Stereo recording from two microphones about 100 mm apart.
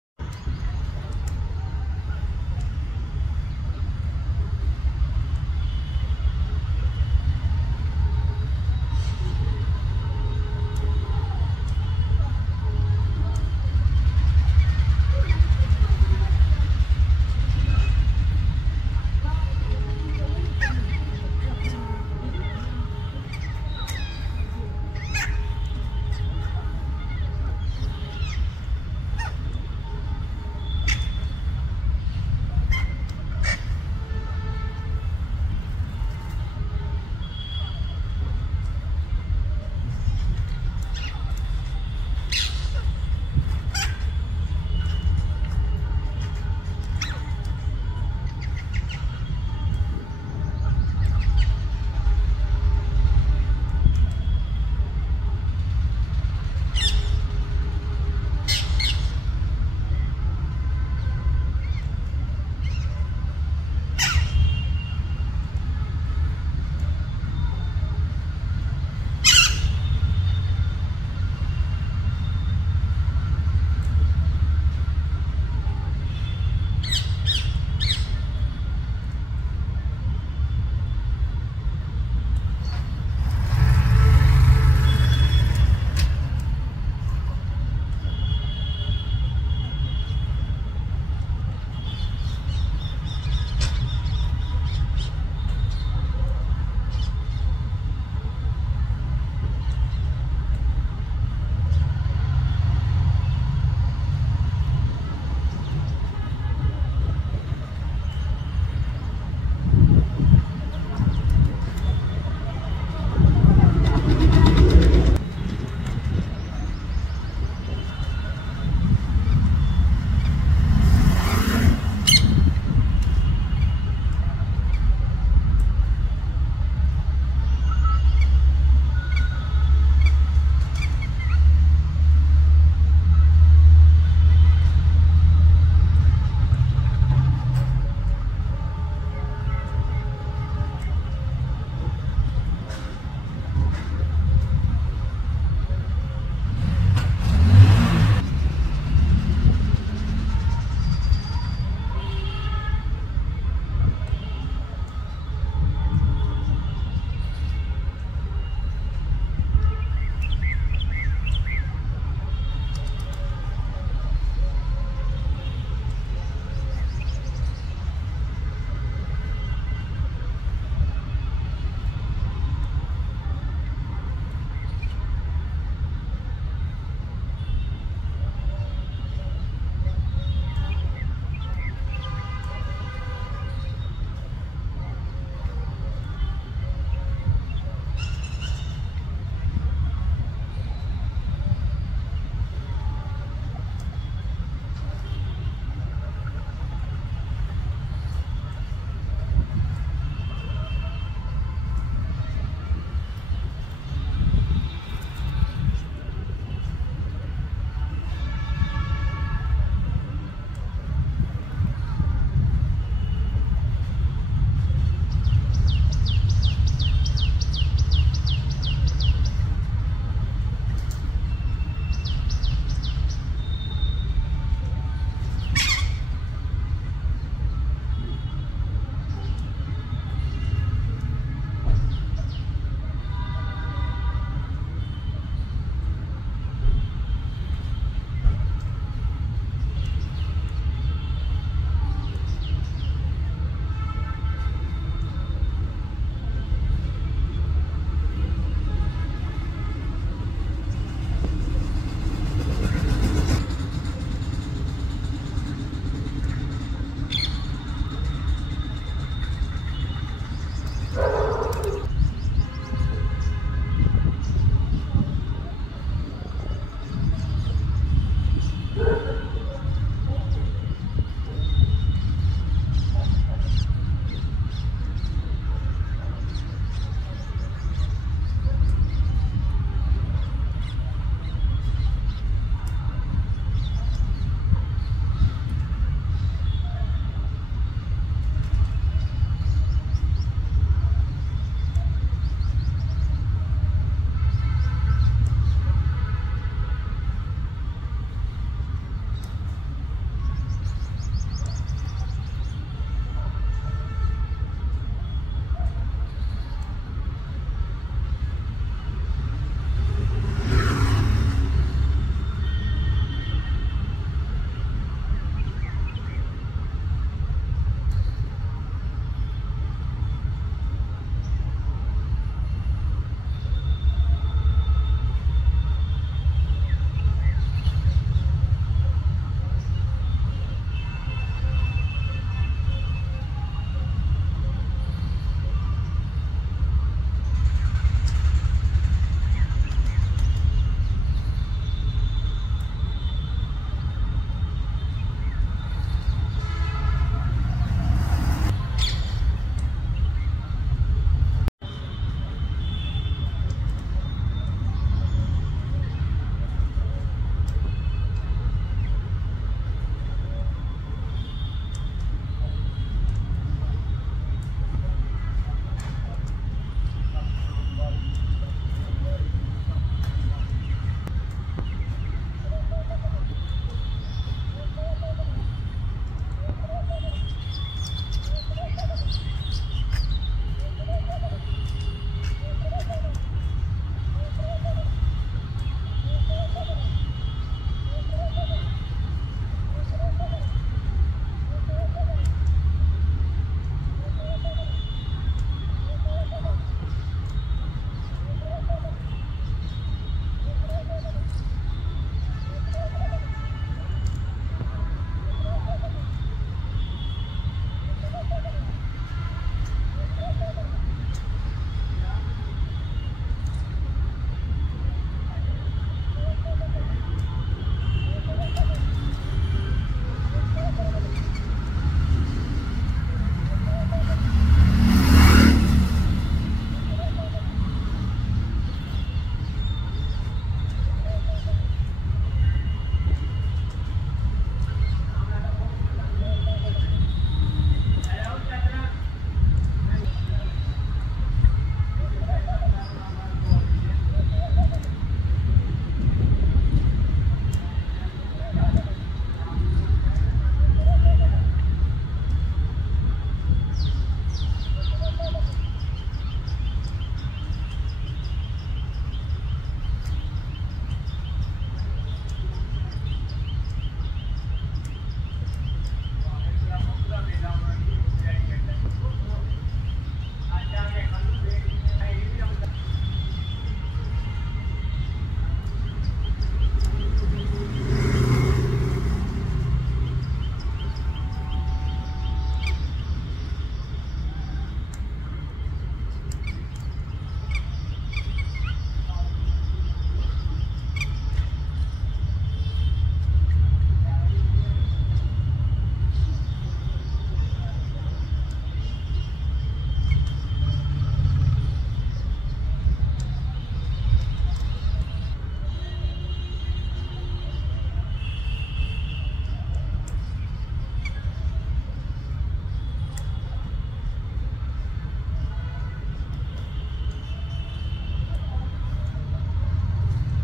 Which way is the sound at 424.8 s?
15° left (ahead or behind).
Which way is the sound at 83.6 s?
20° left (ahead or behind).